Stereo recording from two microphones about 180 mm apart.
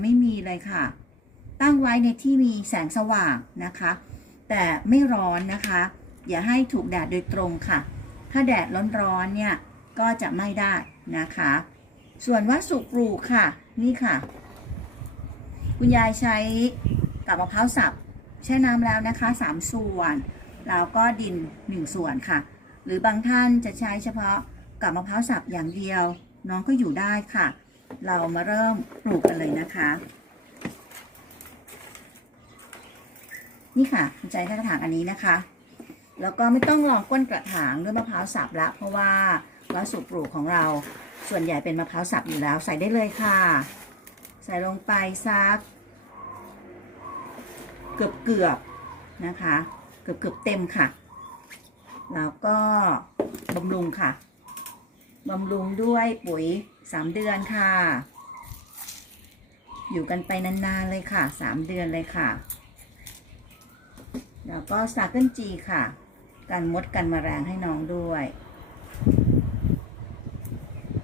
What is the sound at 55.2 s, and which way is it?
Speech, 40° left (ahead or behind).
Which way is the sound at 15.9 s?
45° left (ahead or behind).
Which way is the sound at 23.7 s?
45° left (ahead or behind).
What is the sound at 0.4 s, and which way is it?
A woman's voice, 50° left (ahead or behind).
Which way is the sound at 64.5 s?
40° left (ahead or behind).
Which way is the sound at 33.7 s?
45° left (ahead or behind).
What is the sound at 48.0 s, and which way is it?
Speech, 40° left (ahead or behind).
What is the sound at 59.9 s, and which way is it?
Speech, 45° left (ahead or behind).